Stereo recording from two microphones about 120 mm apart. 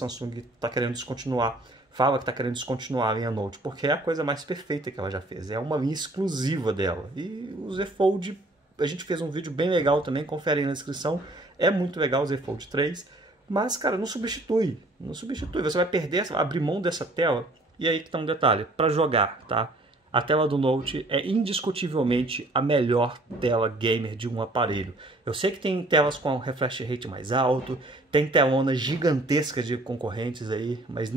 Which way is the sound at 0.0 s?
35° right (ahead or behind).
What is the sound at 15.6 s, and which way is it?
Speech, 35° right (ahead or behind).